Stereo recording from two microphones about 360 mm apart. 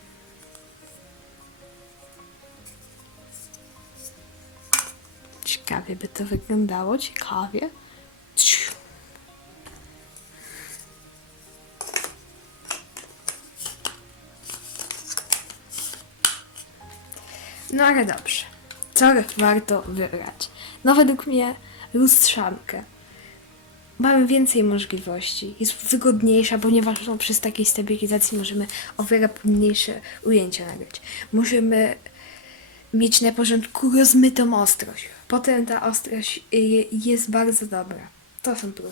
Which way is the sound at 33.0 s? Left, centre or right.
Left.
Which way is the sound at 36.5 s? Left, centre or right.
Left.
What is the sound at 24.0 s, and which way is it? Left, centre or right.
A woman's voice, centre.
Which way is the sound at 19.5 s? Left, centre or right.
Centre.